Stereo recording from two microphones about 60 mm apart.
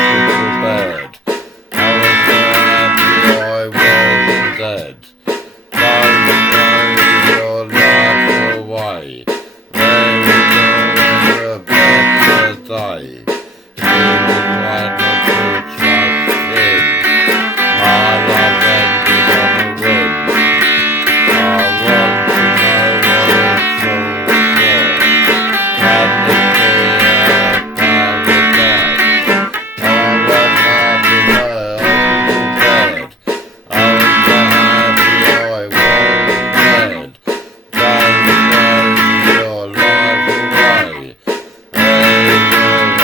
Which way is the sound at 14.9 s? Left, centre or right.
Right.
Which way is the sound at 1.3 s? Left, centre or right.
Right.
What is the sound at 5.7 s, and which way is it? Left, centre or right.
Music, right.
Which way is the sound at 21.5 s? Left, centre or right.
Right.